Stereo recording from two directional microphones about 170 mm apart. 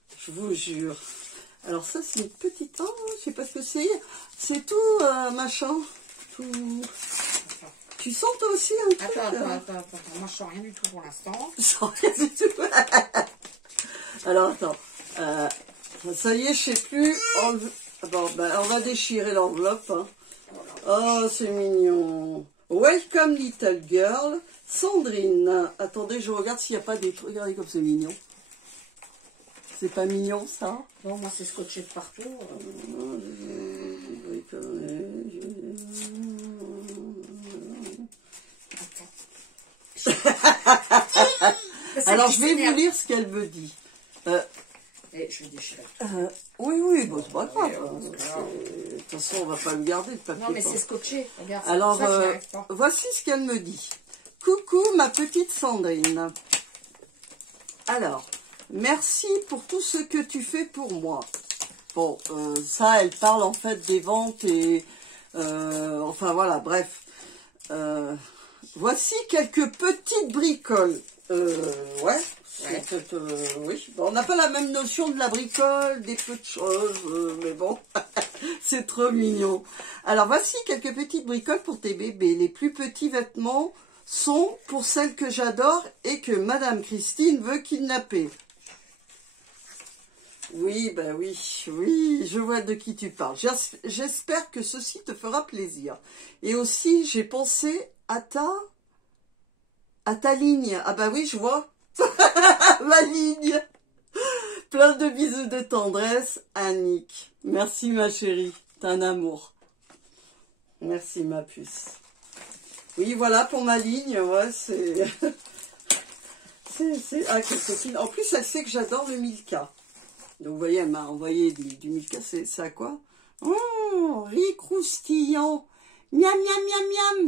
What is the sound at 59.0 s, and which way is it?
Speech, 25° right (ahead or behind).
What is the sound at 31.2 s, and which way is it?
Speech, 55° left (ahead or behind).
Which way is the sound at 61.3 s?
30° left (ahead or behind).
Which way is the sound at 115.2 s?
25° right (ahead or behind).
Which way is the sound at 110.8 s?
30° right (ahead or behind).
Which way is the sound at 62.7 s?
30° right (ahead or behind).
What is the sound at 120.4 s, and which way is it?
Speech, 35° right (ahead or behind).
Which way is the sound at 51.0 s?
55° left (ahead or behind).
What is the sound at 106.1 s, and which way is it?
Speech, 25° right (ahead or behind).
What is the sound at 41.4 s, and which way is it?
Laughter, 25° right (ahead or behind).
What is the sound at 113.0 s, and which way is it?
Speech, 35° right (ahead or behind).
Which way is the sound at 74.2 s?
35° right (ahead or behind).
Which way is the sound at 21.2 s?
35° right (ahead or behind).